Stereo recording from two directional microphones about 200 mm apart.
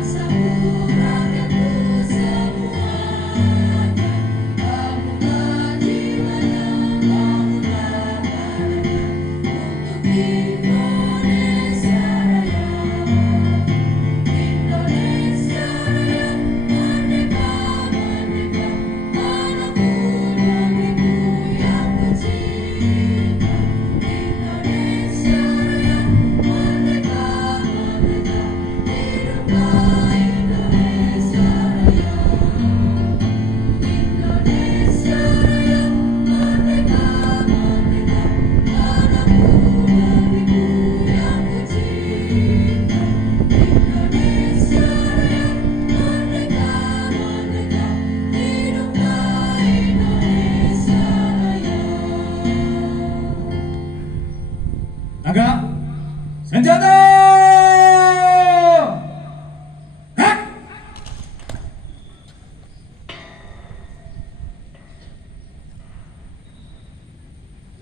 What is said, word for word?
Angkat senjata. Hak.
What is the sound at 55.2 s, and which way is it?
Music, 50° right (ahead or behind).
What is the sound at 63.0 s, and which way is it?
Music, centre (ahead or behind).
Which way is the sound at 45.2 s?
50° right (ahead or behind).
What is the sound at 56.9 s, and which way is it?
Music, 5° left (ahead or behind).